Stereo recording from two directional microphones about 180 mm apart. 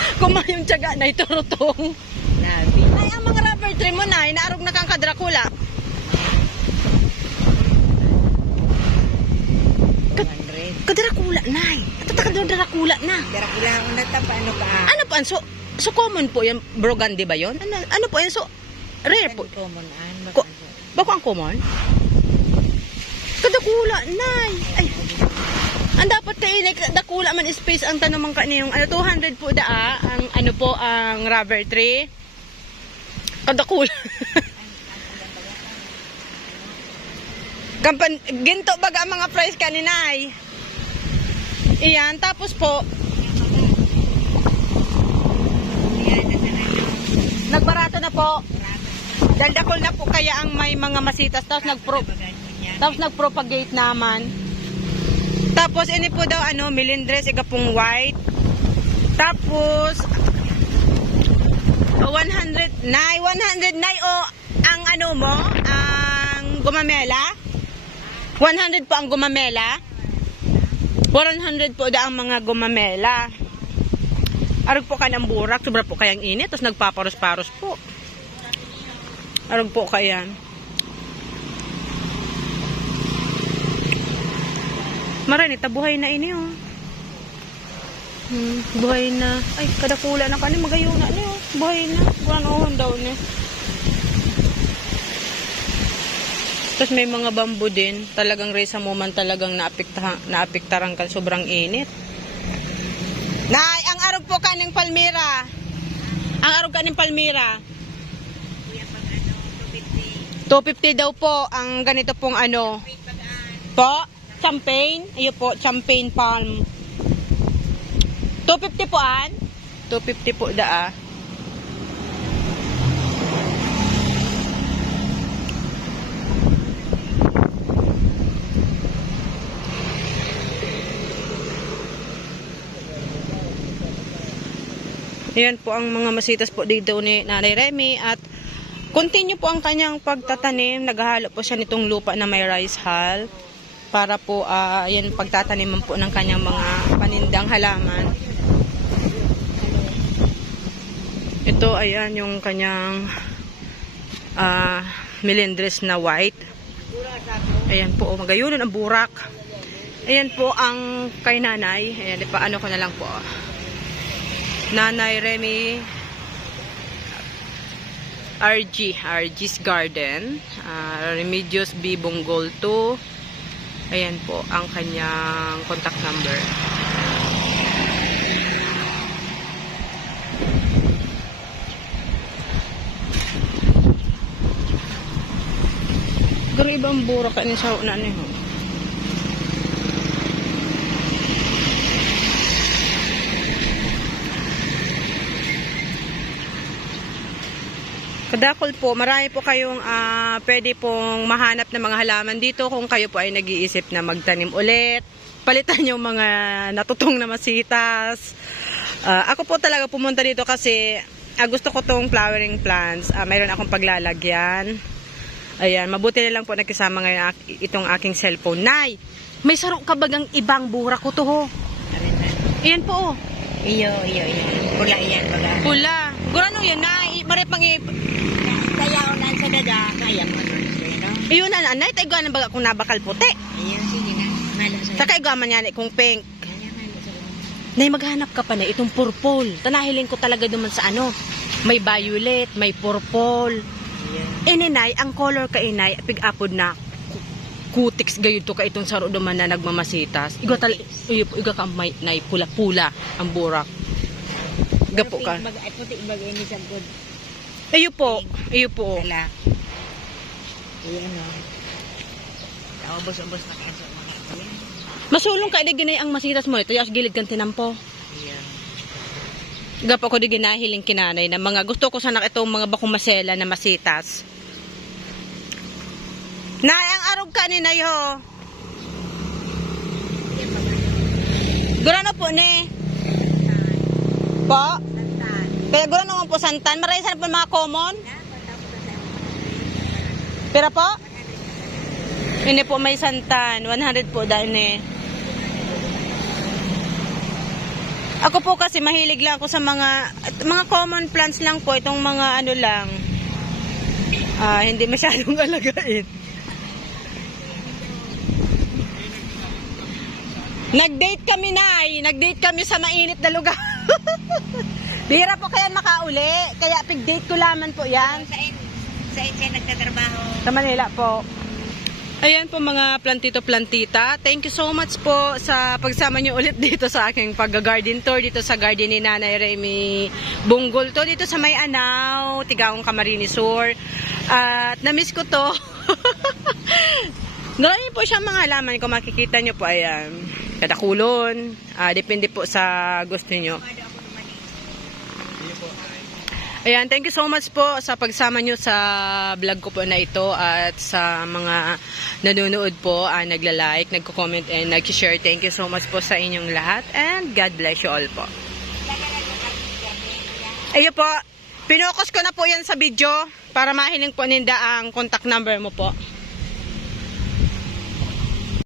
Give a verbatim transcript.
Kuma yung tiyaga na iturutong. Nabi. Ay, ang mga rubber tree mo na, inaarog na kang kadrakula. Kadrakula na eh. Ito ta kadrakula na. Kadrakula na ta pa ano pa? Ano pa? So, so common po yan. Burgundy ba yun? Ano, ano po yan? So, rare po. Common an. Ko, bako ang common? Kadrakula na eh. Ay. Ang dapat kayo, dakula man space ang tanong ka niyong ano, two hundred po daa, ang ano po, ang rubber tree. Kadakula. Kampan, ginto baga ang mga price kaninay. Iyan, tapos po, nagbarato na po. Daldakol na po kaya ang may mga masitas, tapos nagpro, tapos nagpropagate naman. Tapos ini po daw ano, milindres igapong white. Tapos one hundred nine, one hundred nine o ang ano mo, ang gumamela. one hundred po ang gumamela. one hundred po daw ang mga gumamela. Arog po kan ang burak, sobra po kayang init, tapos nagpaparos-paros po. Arog po kayan. Maranita, buhay na ini oh. Hmm, buhay na. Ay, kadakula na kani magayon na ni oh. Buhay na. Buwan ohon daw ni. Tapos may mga bamboo din. Talagang resa mo man talagang naapektahan, naapektaran ka sobrang init. Nay, ang arog po kaning palmira. Ang arog kaning palmira. two fifty daw po ang ganito pong ano. Po? Champagne, ayun po, champagne palm. two fifty po an? two fifty po daa. Ayan po ang mga masitas po dito ni Nanay Remy at continue po ang kanyang pagtatanim. Naghahalo po siya nitong lupa na may rice hull. Para po, uh, yan, pagtataniman po ng kanyang mga panindang halaman. Ito, ayan, yung kanyang uh, milindres na white. Ayan po, magayunan ang burak. Ayan po ang kay nanay. Ayan, paano ko na lang po. Nanay Remy R G, R G's Garden. Uh, Remedios B. Bonggol two. Ayan po ang kanyang contact number. Gari ibang burak ka ni sa una niyo. Kadakol po, marami po kayong uh, pwede pong mahanap ng mga halaman dito kung kayo po ay nag-iisip na magtanim ulit. Palitan yung mga natutong na masitas. Uh, ako po talaga pumunta dito kasi uh, gusto ko tong flowering plants. Uh, mayroon akong paglalagyan. Ayan, mabuti na lang po nagkasama ngayon itong aking cellphone. Nay, may sarok ka bagang ibang bura ko to ho? Ayan po oh. Iyo, iyo, iyo. Pula yan baga. Pula. Gurano yan na, maripang i... Kaya unan sa dada, kaya mo naman siya, no? Iyon na, anay, tayo gano'n baga kung nabakal puti. Ayun, sige na. Saka igaman yan eh, kung pink. Nay, maghanap ka pa na itong purple. Tanahiling ko talaga duman sa ano. May violet, may purple. Ininay, ang color ka inay, pig-apod na cutics gayud to ka itong saro duman na nagmamasitas. Iga tal iga ka may nay pula-pula ang burak. Gapo ka. Ay puti bagay ni sagod. Ayo po, ayo po. Ala. Ayan o. Naubos-ubos na kayo sa mga ayan. Masulong ka, ginay ang masitas mo. Ito yung gilid kang tinampo. Ayan. Gapo ko di ginahiling kinanay na mga gusto ko sana itong mga bakong masela na masitas. Na, ang arog ka ni Nayo. Gurano po ni? Po? Kaya gurano mo po santan. Maraming sana po mga common. Pero po? Ini po may santan. one hundred po dahil ni. Ako po kasi mahilig lang ako sa mga mga common plants lang po. Itong mga ano lang. Uh, hindi masyadong alagain. Nag-date kami, Nay. Nag-date kami sa mainit na lugar. Bihira po kaya makauli. Kaya pig-date ko laman po yan. Saan siya nagtatrabaho? Sa Manila po. Ayan po mga plantito-plantita. Thank you so much po sa pagsama nyo ulit dito sa aking pag-garden tour. Dito sa garden ni Nanay Remy Bunggol to. Dito sa May Anaw, Tigaong Camarines Sur. At uh, na-miss ko to. Marami po siyang mga halaman. Kung makikita nyo po, ayan. Kadakulon. Uh, depende po sa gusto nyo. Ayan, thank you so much po sa pagsama nyo sa vlog ko po na ito at sa mga nanonood po, uh, nagla-like, nagko-comment and nag-share. Thank you so much po sa inyong lahat and God bless you all po. Ayun po, pinokos ko na po yan sa video para mahiling po ninda ang contact number mo po.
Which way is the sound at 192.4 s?
60° left (ahead or behind).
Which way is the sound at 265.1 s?
35° left (ahead or behind).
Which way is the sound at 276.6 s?
10° left (ahead or behind).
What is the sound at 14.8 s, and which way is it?
Speech, 25° left (ahead or behind).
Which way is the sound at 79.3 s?
10° left (ahead or behind).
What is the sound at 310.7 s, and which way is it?
A woman's voice, 35° left (ahead or behind).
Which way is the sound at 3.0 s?
20° left (ahead or behind).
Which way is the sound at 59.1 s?
15° left (ahead or behind).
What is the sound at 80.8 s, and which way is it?
Vehicle, 15° left (ahead or behind).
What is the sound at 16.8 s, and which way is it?
Speech, centre (ahead or behind).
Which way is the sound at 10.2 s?
20° left (ahead or behind).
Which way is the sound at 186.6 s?
45° left (ahead or behind).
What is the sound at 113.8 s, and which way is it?
A woman's voice, 30° left (ahead or behind).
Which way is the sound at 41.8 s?
20° left (ahead or behind).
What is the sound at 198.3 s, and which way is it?
Speech, 15° left (ahead or behind).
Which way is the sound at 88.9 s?
5° left (ahead or behind).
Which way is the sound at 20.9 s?
10° right (ahead or behind).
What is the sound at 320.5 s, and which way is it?
Speech, 10° left (ahead or behind).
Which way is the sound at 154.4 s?
15° left (ahead or behind).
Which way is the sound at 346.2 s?
5° left (ahead or behind).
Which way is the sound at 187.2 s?
25° left (ahead or behind).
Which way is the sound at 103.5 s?
15° left (ahead or behind).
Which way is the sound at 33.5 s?
25° left (ahead or behind).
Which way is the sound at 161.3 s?
10° left (ahead or behind).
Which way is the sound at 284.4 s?
15° right (ahead or behind).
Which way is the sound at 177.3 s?
45° left (ahead or behind).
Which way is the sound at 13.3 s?
50° right (ahead or behind).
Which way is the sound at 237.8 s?
20° left (ahead or behind).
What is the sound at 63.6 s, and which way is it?
Speech, 5° left (ahead or behind).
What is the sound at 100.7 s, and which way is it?
A woman's voice, centre (ahead or behind).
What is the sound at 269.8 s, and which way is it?
Speech, 25° left (ahead or behind).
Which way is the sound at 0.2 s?
20° left (ahead or behind).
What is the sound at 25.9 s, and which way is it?
Speech, 20° left (ahead or behind).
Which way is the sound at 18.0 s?
15° left (ahead or behind).